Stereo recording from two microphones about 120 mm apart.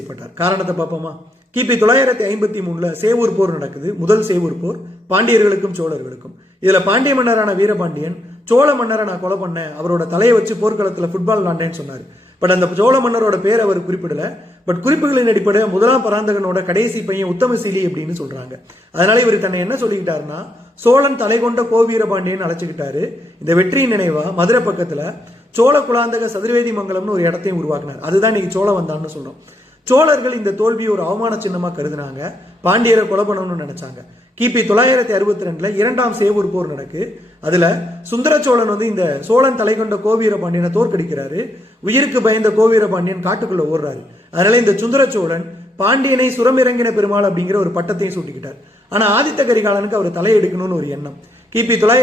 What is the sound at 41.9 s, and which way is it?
A man's voice, 20° right (ahead or behind).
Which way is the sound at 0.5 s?
20° right (ahead or behind).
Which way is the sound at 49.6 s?
25° right (ahead or behind).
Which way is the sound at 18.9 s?
20° right (ahead or behind).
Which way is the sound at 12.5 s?
20° right (ahead or behind).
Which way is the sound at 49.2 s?
40° right (ahead or behind).